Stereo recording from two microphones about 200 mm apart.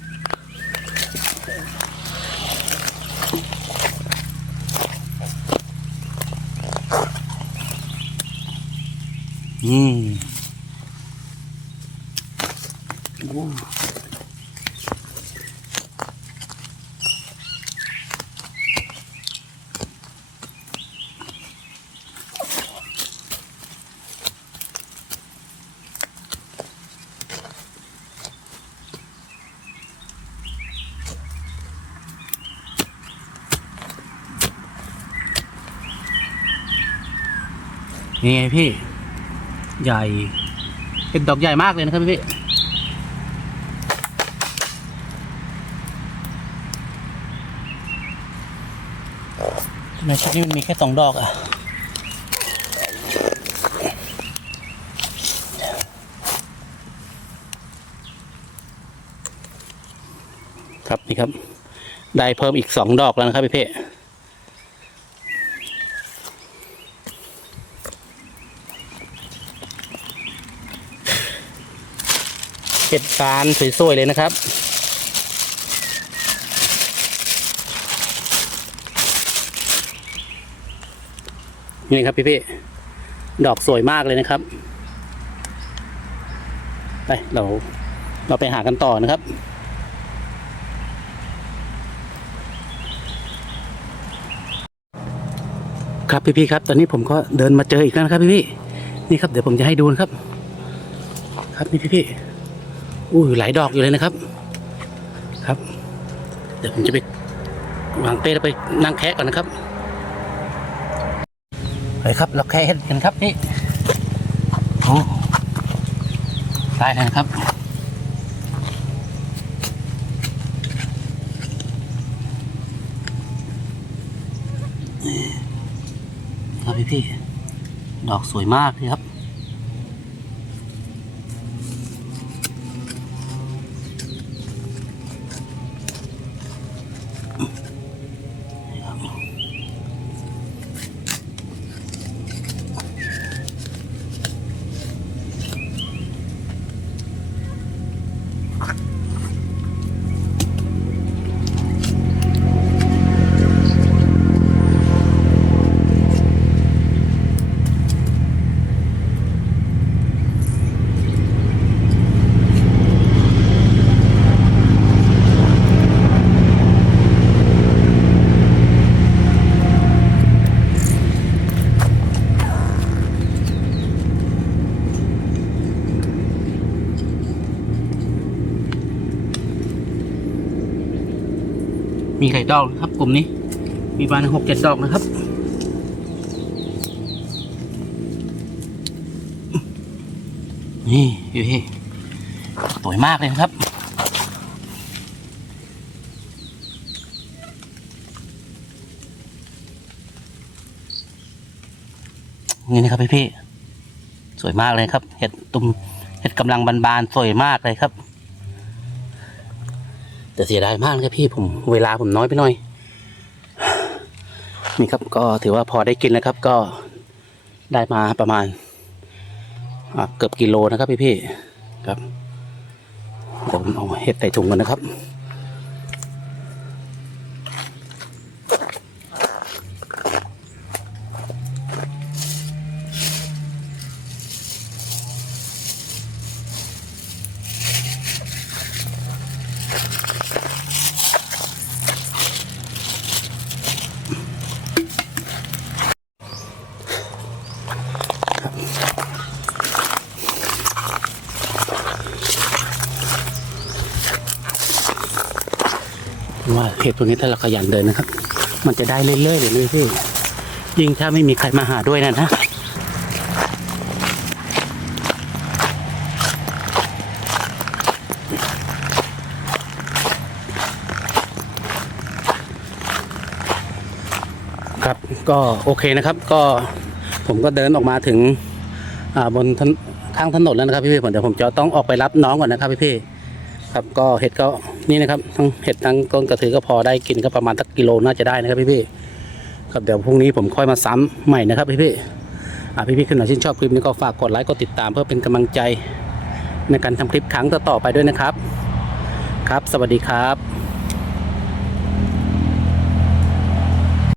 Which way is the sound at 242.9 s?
25° left (ahead or behind).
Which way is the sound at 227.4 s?
60° left (ahead or behind).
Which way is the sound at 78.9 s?
30° left (ahead or behind).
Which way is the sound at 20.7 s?
Centre (ahead or behind).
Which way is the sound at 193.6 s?
40° left (ahead or behind).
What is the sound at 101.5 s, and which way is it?
Speech, 15° left (ahead or behind).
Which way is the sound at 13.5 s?
5° left (ahead or behind).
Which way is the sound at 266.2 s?
Centre (ahead or behind).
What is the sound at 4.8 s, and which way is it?
Scrape, 30° left (ahead or behind).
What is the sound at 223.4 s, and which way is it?
Speech, 15° left (ahead or behind).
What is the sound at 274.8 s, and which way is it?
Speech, 10° right (ahead or behind).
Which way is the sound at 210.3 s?
30° left (ahead or behind).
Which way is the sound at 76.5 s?
45° left (ahead or behind).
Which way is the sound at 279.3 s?
20° right (ahead or behind).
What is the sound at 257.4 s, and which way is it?
Speech, 25° right (ahead or behind).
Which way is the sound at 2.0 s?
25° left (ahead or behind).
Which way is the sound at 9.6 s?
10° left (ahead or behind).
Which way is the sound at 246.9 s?
15° left (ahead or behind).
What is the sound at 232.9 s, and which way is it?
Music, 45° left (ahead or behind).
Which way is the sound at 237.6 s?
50° left (ahead or behind).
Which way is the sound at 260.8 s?
10° right (ahead or behind).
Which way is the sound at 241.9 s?
55° left (ahead or behind).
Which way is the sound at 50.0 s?
30° left (ahead or behind).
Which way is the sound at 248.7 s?
Centre (ahead or behind).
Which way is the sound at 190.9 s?
5° right (ahead or behind).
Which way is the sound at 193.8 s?
25° left (ahead or behind).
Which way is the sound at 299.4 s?
10° right (ahead or behind).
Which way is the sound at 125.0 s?
10° left (ahead or behind).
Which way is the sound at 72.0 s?
5° right (ahead or behind).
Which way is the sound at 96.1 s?
5° left (ahead or behind).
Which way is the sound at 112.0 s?
15° left (ahead or behind).